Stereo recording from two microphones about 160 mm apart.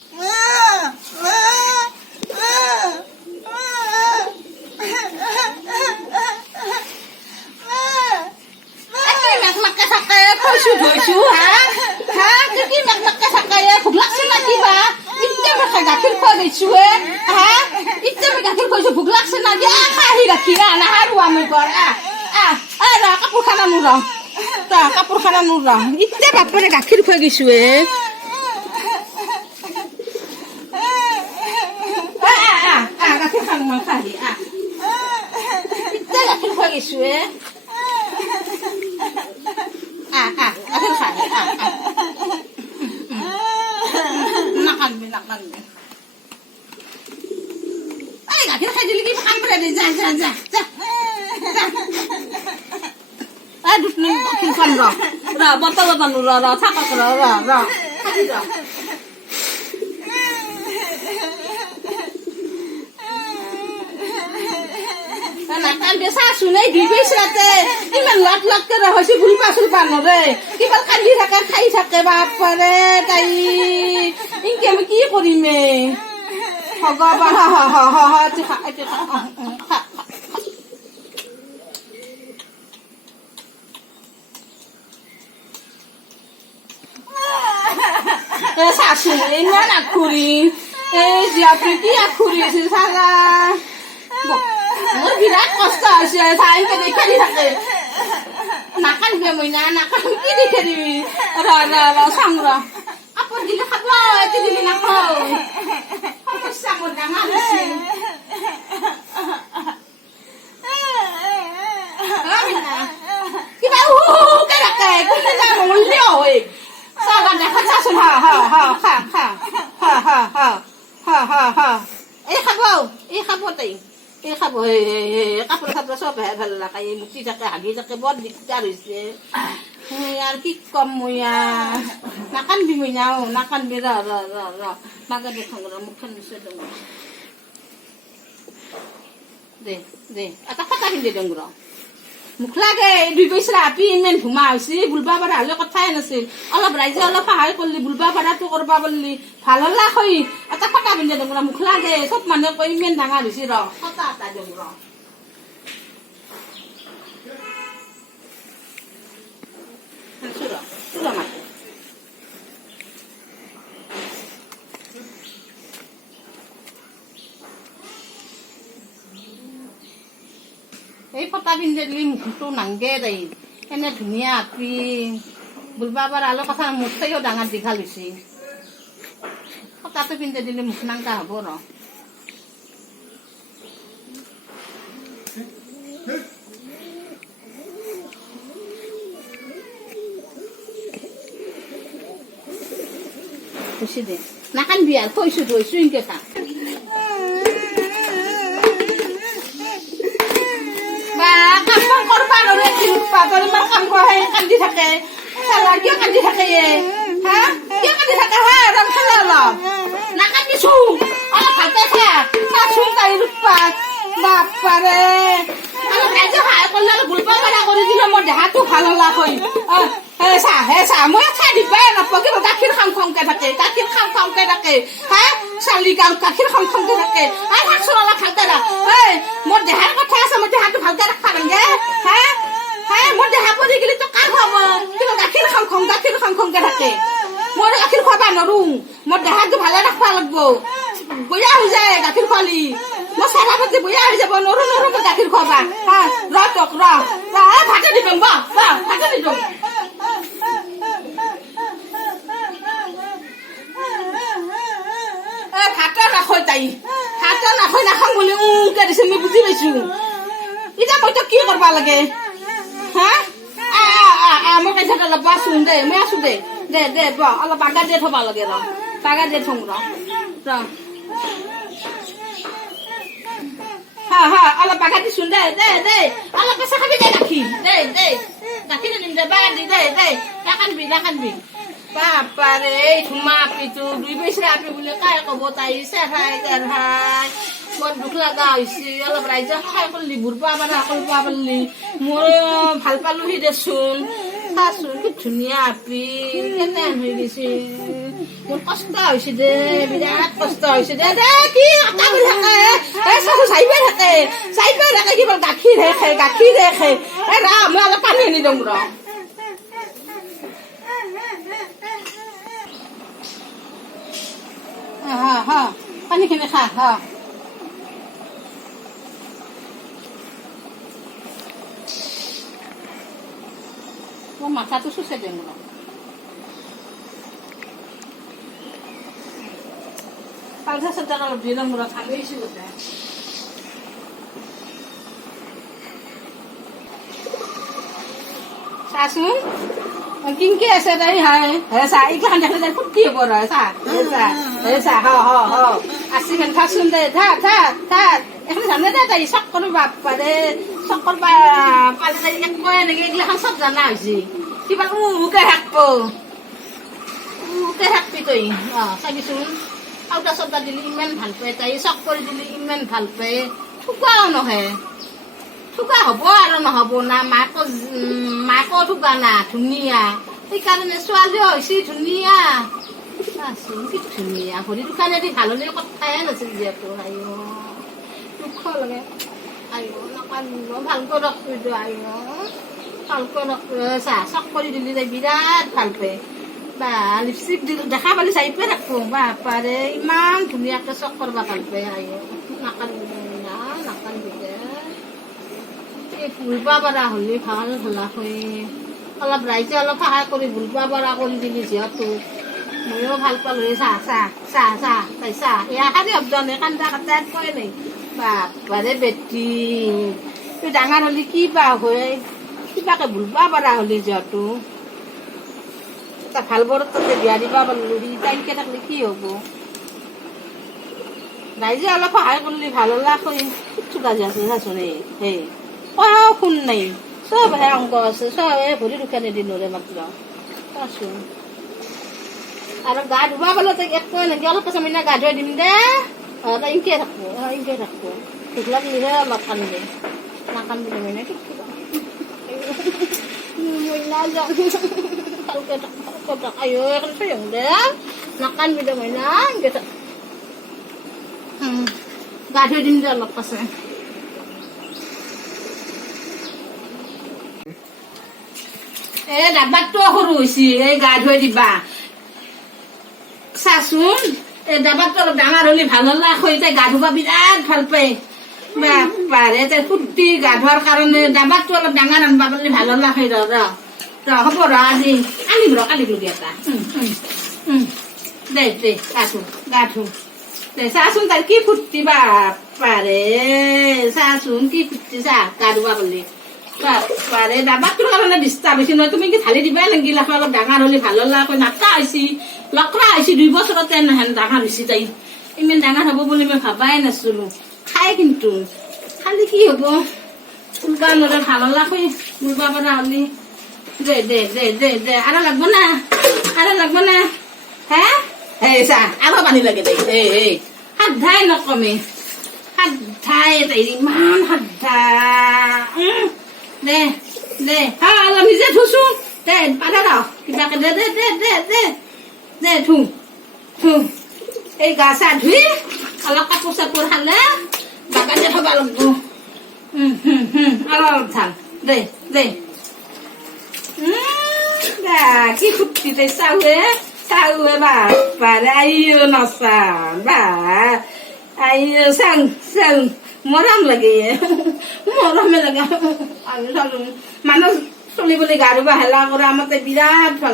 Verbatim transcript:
গাখীৰ খোৱা দিছো হা এতিয়া মই গাখীৰ খুৱাইছো ভোক লাগছে না দিয়া খাহি ৰাখি না নাহাৰো আমি ঘৰ আহ আহ ৰ কাপোৰ খানা নোৰাও ৰ কাপোৰ খানা নোৰাও এতিয়া বাপৰে গাখীৰ খুৱাই গৈছো এ গাখীৰ খানো মই খাহি আহ এতিয়া গাখীৰ খুৱাই গৈছো এ আহ আহ গাখীৰ খাহি আহ আহ নাকানবি নাকানবি এই গাখীৰ খাই দিলি কি খাম পৰে যা যা যা যা আ দুটনি গাখীৰ খাম ৰ ৰ বতা বতা ৰ ৰ থাকক ৰ ৰ ৰ খাই ৰ নাকানবি চা শুনাই দিবিছ ৰাতে ইমান লাট লাটকে ৰহছি ভুল পাছল পানৰে কিবা কান্দি থাকে খাই থাকে বাপৰে তাই ইনকে আমি কি কৰিমে ভগৱান হ হ হ হ খা খা এ শাশু ইমান আখুৰি এই জিয়াপি কি আখুৰি আছে সাগা মোৰ বিৰাট কষ্ট হৈছে চাইকে দেখি থাকে নাকানবি মই না নাকানবি কি দেখি দিবি ৰ ৰ ৰ চাম ৰ আপন দিলে খাব এতি দিলে নাখাও সমস্যা মোৰ ডাঙৰ হৈছে কিবা উকে ৰাখে কোনে না মূল্য হয় চাবা দেখা চাচোন হা হা হা খা খা হা হা হা হা হা হা এই খাব এই খাব তাই এই খাব কাপোৰ চাপোৰ চব ভাল লাগে মুটি থাকে হাগি থাকে বৰ দিগদাৰ হৈছে আর কি কম মইয়া নাকানবি মইয়াও নাকানবি র র র র মাকে দেখাং র মুখখান নিচে দং দে দে এটা কথা কিনে দং র মুখ লাগে দুই পয়সা আপি ইমান ঘুমা হৈছে বুলবা পাৰা হলে কথাই নাছিল অলপ ৰাইজে অলপ সহায় কৰিলি বুলবা পাৰাটো কৰবা পাৰলি ভাল লাখ হৈ এটা কথা কিনে দং ৰ মুখ লাগে সব মানুহে কৈ ইমান ডাঙৰ হৈছে ৰ কথা এটা দং ৰ Sudah, sudah mati. এই ফটা পিন্ধি মুখটো নাংগে তাই এনে ধুনীয়া আপি বুলবা পাৰা আলো কথা মুখটাইও ডাঙৰ দীঘল হৈছে ফটাটো পিন্ধি দিলে মুখ নাংকা হ'ব ৰ খুশি দে নাকানবি আর কইছো দইছো ইনকে খা বা কাম করবা নরে তিন পাতরে মা কাম করে কান্দি থাকে সালা কি কান্দি থাকে হ্যাঁ কি কান্দি থাকে হ্যাঁ রাম সালা নাকানবি ছু আলা খাতে খা খা ছু তাই রূপা বাপারে আলা কাজে হায় করলে বুলবা পারা করে দিল মোর দেহাটো ভালো লাগ হই হে সা হে সা মই খাই দিবা না পকে গাখীৰ খাম খামকে থাকে গাখীৰ খাম খামকে থাকে হা চালি গাল গাখীৰ খাম খামকে থাকে আই হাত চলা খাতে ৰা এই মোৰ দেহাৰ কথা আছে মই দেহাটো ভালকে ৰাখা লাগে হা হা মোৰ দেহা পৰি গলি তো কাৰ হ'ব কিন্তু গাখীৰ খাম খাম গাখীৰ খাম খামকে থাকে মই গাখীৰ খাবা নৰু মোৰ দেহাটো ভালে ৰাখবা লাগব বয়া হৈ যায় গাখীৰ খালি মই সারা বাতে বয়া হৈ যাব নৰু নৰু গাখীৰ খাবা হা ৰ টক ৰ ভাতে দিম বা ভাতে দিম ভাতৰ নাখায় তাই ভাতৰ নাখায় নাখাম বুলি উকে দিছে মই বুজি পাইছো এতিয়া মইতো কি কৰবা লাগে হা মই কাইছা অলপ আছোন দে মই আছো দে দে দে ব অলপ বাগা দিয়ে থবা লাগে ৰ বাগা দিয়ে থম ৰ ৰ হা হা অলপ বাগা দিছোন দে দে দে অলপ পেছা খাবি দে গাখীৰ দে দে গাখীৰ নিম দে বাগা দি দে দে নাকানবি নাকানবি বাপারে মা পিছু দুই পয়সা আপি বলে কাই কব তাই চেঠাই চেঠাই বৰ দুখ লগা হৈছে অলপ ৰাইজে সহায় কৰিলি বুঢ়া পাবা সকলো পাব পাৰিলি মই ভাল পালো সি দেচোন চাচোন কি ধুনীয়া আপি কেনে হৈ গৈছে মোৰ কষ্ট হৈছে দে বিৰাট কষ্ট হৈছে দে দে কি আটা কৰি থাকে এই চাচোন চাইবা থাকে চাইবা থাকে কিবা গাখীৰ হে খায় গাখীৰ হে খায় এই ৰা মই অলপ পানী আনি দিওঁ ৰ হা হা পানীখিনি খা হা মাথাটো চুচে দিম ৰ পালচা চালচা অলপ দি ল'ম ৰ ভাল হৈছে গোটেই চাচোন কিংকি আছে তাই হাই হে চা এইখান দেখলে তাই ফুটি হ'ব ৰ চা হে চা হে চা হ হ হ আছিখান থাকচোন দে থাক থাক থাক এখন জানে দে তাই চক্কৰ বাপ্পা দে চক্কৰ পালে তাই একোৱে এনেকে এইগিলাখন চব জানা হৈছে কিবা উকে থাকব উকে থাকবি তই অ চাবিচোন আউটা চব্দা দিলি ইমান ভাল পায় তাই চক কৰি দিলি ইমান ভাল পায় ঠুকাও নহয় ঠুকা হ'ব আৰু নহ'ব না মাকো মাকো ঠুকা না ধুনীয়া সেইকাৰণে ছোৱালীও হৈছে ধুনীয়া চাচোন কি ধুনীয়া ভৰি দোকানেদি ভাল হ'লে কথাই নাছিল যিহেতু আই দুখ লাগে আই নাকান্দিব ভালকৈ ৰাখবি দে আই ভালকৈ ৰাখবি চা চক কৰি দিলি তাই বিৰাট ভাল পায় বা লিপষ্টিক দিলোঁ দেখা পালি চাই পাই থাকোঁ বাপাৰে ইমান ধুনীয়াকৈ চক কৰিব ভাল পায় আই নাকান্দিব না নাকান্দিব ভুলবা পাৰা হ'লে ভাল হ'লা হৈ অলপ ৰাইজে অলপ সহায় কৰি ভুলবা পাৰা কৰি দিলি যিহেতু ময়ো ভাল পালোঁ চাহ চাহ চাহ চাহ তাই চাহ এয়া খালি শব্দ নাই কান্দা কাটা কয় নাই বাপাৰে বেটি তই ডাঙৰ হ'লি কি পা হৈ কিবাকে ভুলবা পাৰা হ'লি যিহেতু তাই ভাল বৰত তাতে বিয়া দিবা পাৰিলোঁ সি তাইকে থাকিলে কি হ'ব ৰাইজে অলপ সহায় কৰিলি ভাল হ'লা হৈ কিচ্ছু কাজি আছে চাচোন এই সেই অঁ শুন নাই চব হে অংক আছে চব এই ভৰি দোকানে দি নৰে মাত্ৰ চাচোন আৰু গা ধুবা পালে তাইক একো এনেকৈ অলপ পাছত মিনা গা ধুৱাই দিম দে অঁ তাই ইনকে থাকব অঁ ইনকে থাকব ভোক লাগিলেহে অলপ কান্দে নাকান্দিলে মানে কি মইনা যাওঁ ভালকৈ থাক ভালকৈ থাক আইঅ এখন থৈ আহোঁ দে নাকান্দিবি দে মইনা ইনকে থাক গা ধুৱাই দিম দে অলপ পাছত এ ডাবাটো সৰু হৈছে এই গা ধুৱাই দিবা চাচোন এই ডাবাটো অলপ ডাঙৰ হ'লে ভাল হ'লা হৈ তাই গা ধুবা বিৰাট ভাল পায় বাপাৰে তাই ফুৰ্তি গা ধোৱাৰ কাৰণে ডাবাটো অলপ ডাঙৰ আনবা পাৰিলে ভাল হ'লা হৈ ৰ ৰ হ'ব ৰ আজি আনিম ৰ কালি লগি এটা দে দে গা ধু গা ধু দে চাচোন তাই কি ফুৰ্তি বাপাৰে চাচোন কি ফুৰ্তি চা গা ধুবা পাৰিলে বাপাৰে ডাবাটোৰ কাৰণে ডিষ্টাৰ্ব হৈছে নহয় তুমি কি ঢালি দিবাই লাগিল অলপ ডাঙৰ হ'লে ভাল হ'লা আকৌ নাটা হৈছে লকৰা হৈছে দুই বছৰতে হেন ডাঙৰ হৈছে তাই ইমান ডাঙৰ হ'ব বুলি মই ভাবাই নাছিলোঁ খাই কিন্তু খালি কি হ'ব ফুলবা নৰে ভাল হ'লা হৈ ফুলবা পৰা হ'লি দে দে দে দে দে আৰু লাগব না আৰু লাগব না হে এই চা আৰু পানী লাগে তাই এই এই সাধ্যাই নকমে সাধ্যাই তাই ইমান সাধ্যা দে দে হা অলপ নিজে ধুচোন দে পাৰা ৰ কিবাকে দে দে দে দে দে দে ধু ধু এই গা চা ধুই অলপ কাপোৰ চাপোৰ খালে বাগানে থ'ব লাগিব অলপ ধান দে দে কি ফুৰ্তি তাই চাউৱে চাউৱে বাপাৰে আইঅ নচান বা আইঅ চাং চাং মৰম লাগে মৰমে লাগে আমি মানুহ চলিবলৈ গা ধুবা হেলা কৰে আমাৰ বিৰাট ভাল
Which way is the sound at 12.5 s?
Centre (ahead or behind).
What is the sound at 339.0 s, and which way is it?
Speech, centre (ahead or behind).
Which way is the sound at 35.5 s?
Centre (ahead or behind).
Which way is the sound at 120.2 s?
Centre (ahead or behind).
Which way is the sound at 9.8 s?
Centre (ahead or behind).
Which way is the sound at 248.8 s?
Centre (ahead or behind).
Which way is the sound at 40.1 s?
Centre (ahead or behind).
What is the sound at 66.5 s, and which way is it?
A child's voice, centre (ahead or behind).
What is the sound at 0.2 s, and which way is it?
Baby cry, 20° right (ahead or behind).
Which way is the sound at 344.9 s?
20° right (ahead or behind).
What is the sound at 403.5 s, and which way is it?
A woman's voice, centre (ahead or behind).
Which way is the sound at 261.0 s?
Centre (ahead or behind).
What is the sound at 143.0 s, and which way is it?
Speech, centre (ahead or behind).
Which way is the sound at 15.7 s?
Centre (ahead or behind).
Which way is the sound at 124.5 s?
Centre (ahead or behind).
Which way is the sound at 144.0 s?
Centre (ahead or behind).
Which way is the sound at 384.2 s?
Centre (ahead or behind).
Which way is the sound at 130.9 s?
10° right (ahead or behind).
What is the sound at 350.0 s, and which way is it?
Speech, centre (ahead or behind).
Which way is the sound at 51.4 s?
Centre (ahead or behind).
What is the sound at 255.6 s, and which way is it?
A child's voice, centre (ahead or behind).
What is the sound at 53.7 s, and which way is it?
A child's voice, centre (ahead or behind).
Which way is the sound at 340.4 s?
5° left (ahead or behind).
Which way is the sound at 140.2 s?
5° right (ahead or behind).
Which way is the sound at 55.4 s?
Centre (ahead or behind).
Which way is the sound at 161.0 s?
Centre (ahead or behind).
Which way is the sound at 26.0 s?
85° right.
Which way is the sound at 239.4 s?
Centre (ahead or behind).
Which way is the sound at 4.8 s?
10° right (ahead or behind).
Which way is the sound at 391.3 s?
Centre (ahead or behind).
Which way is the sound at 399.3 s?
5° right (ahead or behind).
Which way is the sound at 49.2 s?
Centre (ahead or behind).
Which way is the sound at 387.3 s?
Centre (ahead or behind).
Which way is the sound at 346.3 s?
Centre (ahead or behind).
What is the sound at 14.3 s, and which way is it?
Children playing, centre (ahead or behind).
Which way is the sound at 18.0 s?
Centre (ahead or behind).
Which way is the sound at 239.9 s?
10° right (ahead or behind).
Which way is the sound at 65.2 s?
Centre (ahead or behind).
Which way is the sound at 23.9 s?
Centre (ahead or behind).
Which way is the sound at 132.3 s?
Centre (ahead or behind).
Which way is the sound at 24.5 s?
10° right (ahead or behind).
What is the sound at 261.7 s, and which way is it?
A child's voice, 20° right (ahead or behind).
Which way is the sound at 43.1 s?
10° right (ahead or behind).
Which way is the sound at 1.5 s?
Centre (ahead or behind).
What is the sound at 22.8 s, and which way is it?
Laughter, 10° right (ahead or behind).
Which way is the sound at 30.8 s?
Centre (ahead or behind).